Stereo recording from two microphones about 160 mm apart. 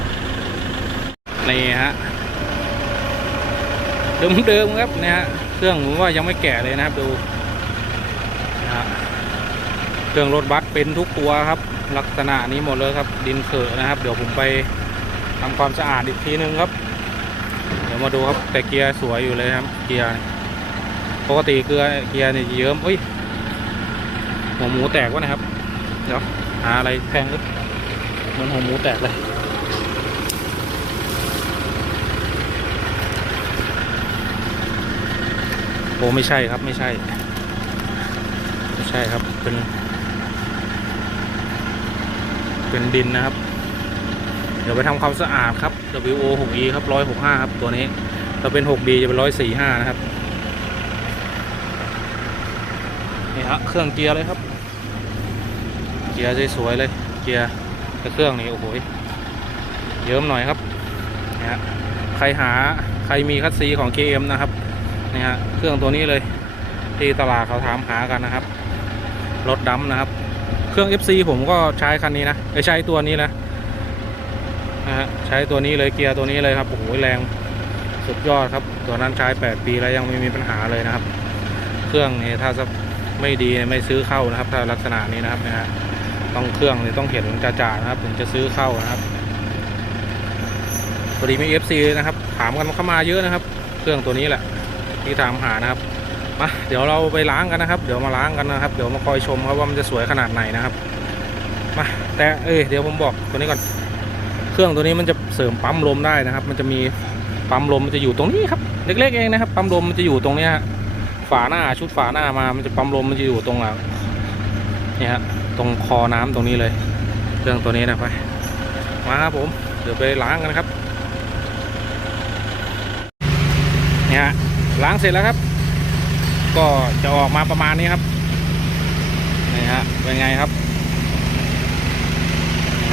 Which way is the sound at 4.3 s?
10° left (ahead or behind).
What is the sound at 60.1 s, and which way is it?
Speech, 5° left (ahead or behind).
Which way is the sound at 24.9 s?
Centre (ahead or behind).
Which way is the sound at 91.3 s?
5° left (ahead or behind).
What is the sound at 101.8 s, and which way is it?
Speech, 10° left (ahead or behind).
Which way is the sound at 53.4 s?
10° right (ahead or behind).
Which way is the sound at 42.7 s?
25° left (ahead or behind).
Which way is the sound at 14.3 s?
5° left (ahead or behind).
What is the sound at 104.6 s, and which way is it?
Speech, 25° left (ahead or behind).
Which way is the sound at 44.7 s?
10° left (ahead or behind).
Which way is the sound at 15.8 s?
15° left (ahead or behind).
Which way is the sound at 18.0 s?
5° left (ahead or behind).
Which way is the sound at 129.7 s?
Centre (ahead or behind).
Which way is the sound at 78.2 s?
15° left (ahead or behind).